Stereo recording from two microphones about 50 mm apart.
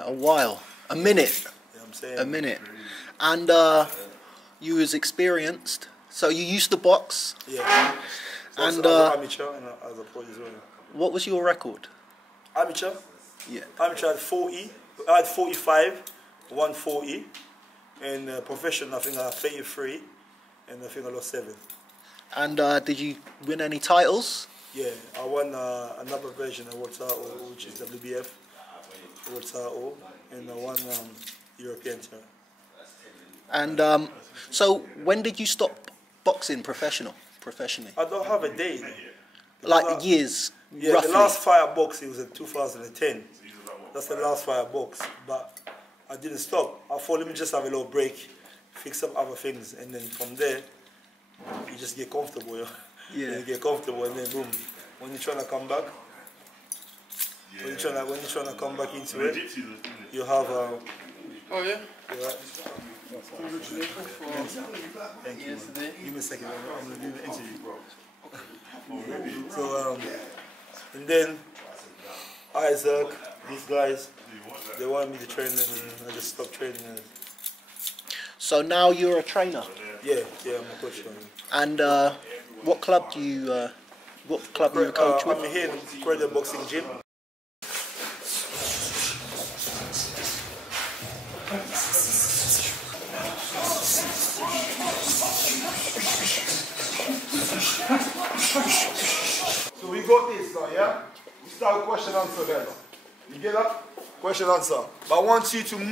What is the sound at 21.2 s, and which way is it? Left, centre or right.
A man's voice, centre.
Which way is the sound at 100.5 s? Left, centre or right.
Centre.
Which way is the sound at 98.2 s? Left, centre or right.
Centre.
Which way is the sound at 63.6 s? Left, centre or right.
Centre.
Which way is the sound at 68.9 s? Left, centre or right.
Centre.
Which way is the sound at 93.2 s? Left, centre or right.
Centre.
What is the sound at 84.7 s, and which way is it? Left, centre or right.
A man's voice, centre.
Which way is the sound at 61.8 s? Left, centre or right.
Centre.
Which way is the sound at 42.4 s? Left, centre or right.
Centre.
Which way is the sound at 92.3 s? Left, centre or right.
Centre.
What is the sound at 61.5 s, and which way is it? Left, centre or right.
Speech, centre.